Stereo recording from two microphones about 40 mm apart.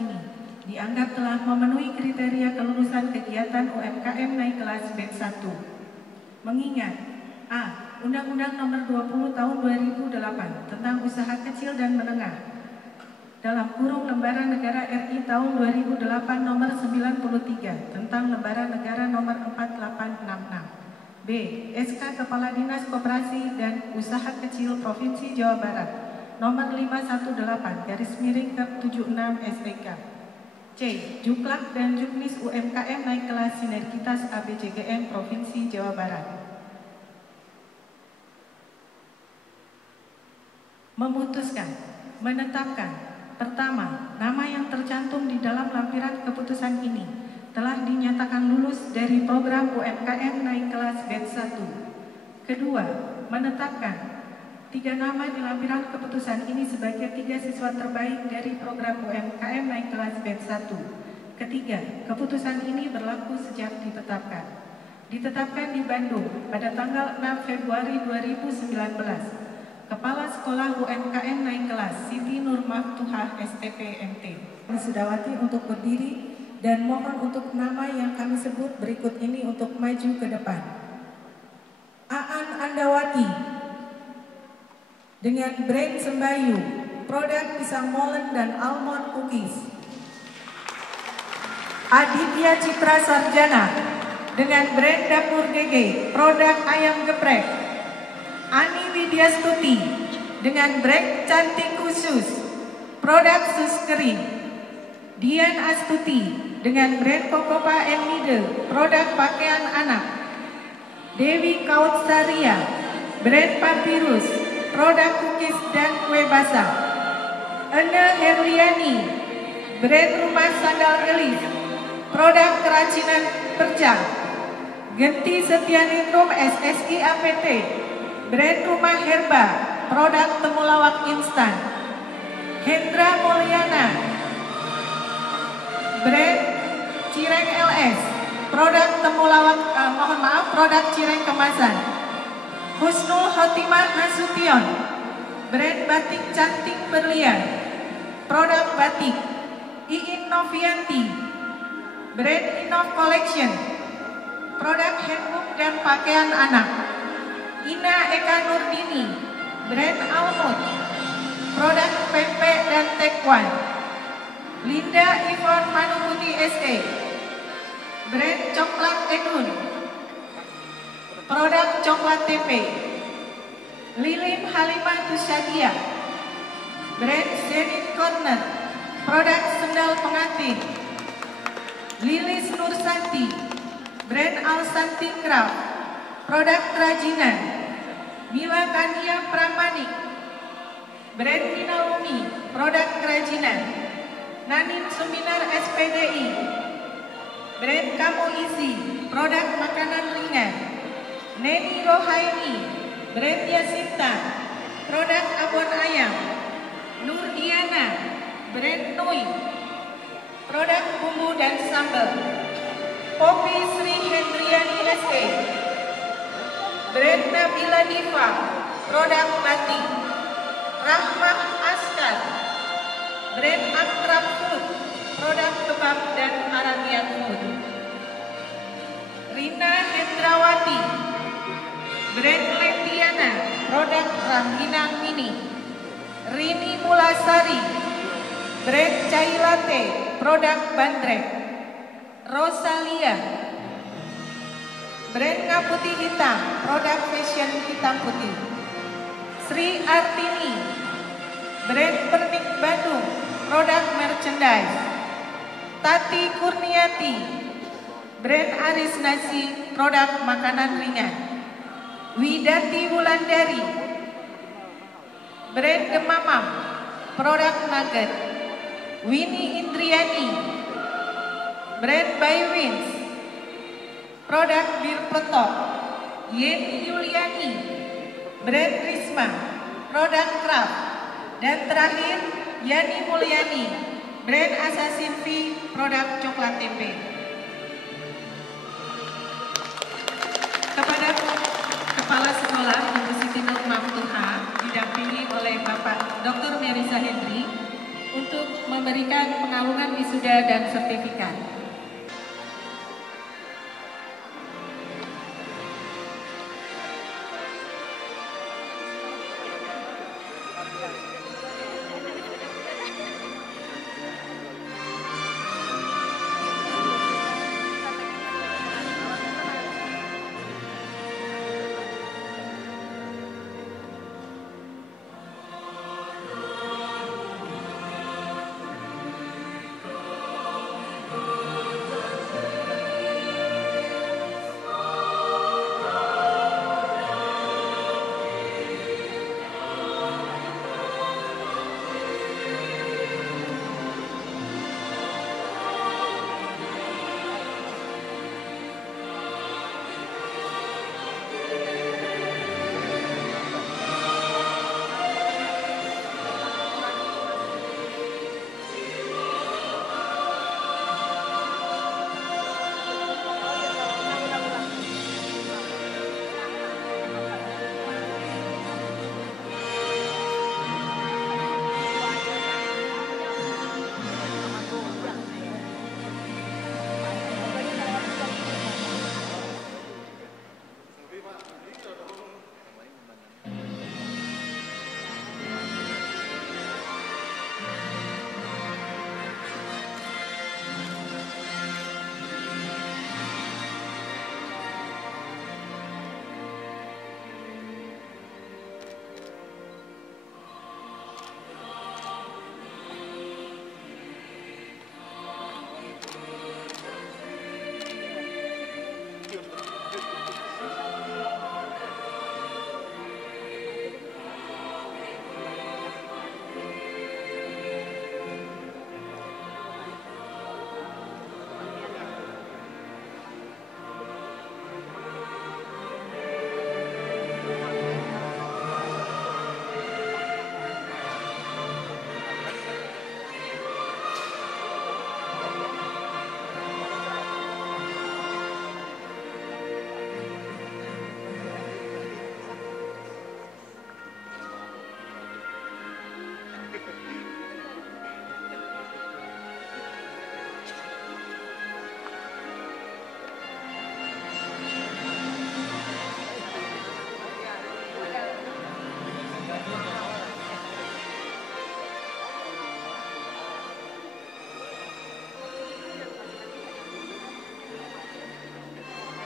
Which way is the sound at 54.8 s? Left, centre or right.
Centre.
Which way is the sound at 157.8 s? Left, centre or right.
Right.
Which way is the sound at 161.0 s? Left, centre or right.
Right.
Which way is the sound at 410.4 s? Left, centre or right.
Centre.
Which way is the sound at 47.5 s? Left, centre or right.
Left.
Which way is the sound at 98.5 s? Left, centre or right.
Right.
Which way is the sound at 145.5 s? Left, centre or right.
Right.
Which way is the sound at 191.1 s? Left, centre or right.
Right.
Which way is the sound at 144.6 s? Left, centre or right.
Centre.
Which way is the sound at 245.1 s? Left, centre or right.
Centre.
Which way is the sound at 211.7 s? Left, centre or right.
Centre.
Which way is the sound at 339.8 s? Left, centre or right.
Centre.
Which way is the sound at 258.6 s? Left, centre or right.
Right.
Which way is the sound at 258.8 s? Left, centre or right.
Centre.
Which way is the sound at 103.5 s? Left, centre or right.
Right.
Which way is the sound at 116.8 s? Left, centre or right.
Right.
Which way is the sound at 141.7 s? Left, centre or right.
Centre.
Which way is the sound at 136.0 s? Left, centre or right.
Right.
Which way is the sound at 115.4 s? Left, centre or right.
Right.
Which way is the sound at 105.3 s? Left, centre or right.
Right.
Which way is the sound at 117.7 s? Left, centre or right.
Right.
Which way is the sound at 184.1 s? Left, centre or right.
Right.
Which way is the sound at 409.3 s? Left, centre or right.
Left.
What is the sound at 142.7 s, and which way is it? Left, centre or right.
A man's voice, right.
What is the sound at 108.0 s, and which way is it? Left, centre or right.
A man's voice, centre.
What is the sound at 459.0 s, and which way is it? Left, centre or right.
Music, centre.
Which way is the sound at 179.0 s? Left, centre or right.
Right.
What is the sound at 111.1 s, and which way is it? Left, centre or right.
A man's voice, right.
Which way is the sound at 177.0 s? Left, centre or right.
Right.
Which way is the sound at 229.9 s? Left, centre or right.
Centre.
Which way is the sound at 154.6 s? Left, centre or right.
Right.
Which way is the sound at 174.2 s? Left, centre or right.
Right.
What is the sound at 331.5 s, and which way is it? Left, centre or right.
Music, centre.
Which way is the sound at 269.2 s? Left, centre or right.
Centre.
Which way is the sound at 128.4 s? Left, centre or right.
Right.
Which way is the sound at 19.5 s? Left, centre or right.
Left.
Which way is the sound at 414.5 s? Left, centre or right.
Centre.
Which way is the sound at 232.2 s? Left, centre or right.
Centre.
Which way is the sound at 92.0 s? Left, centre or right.
Centre.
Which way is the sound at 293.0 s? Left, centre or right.
Centre.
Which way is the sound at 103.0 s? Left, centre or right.
Right.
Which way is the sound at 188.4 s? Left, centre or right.
Right.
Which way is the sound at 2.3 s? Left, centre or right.
Centre.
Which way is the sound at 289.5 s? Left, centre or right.
Right.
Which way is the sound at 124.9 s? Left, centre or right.
Right.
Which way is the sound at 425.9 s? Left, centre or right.
Centre.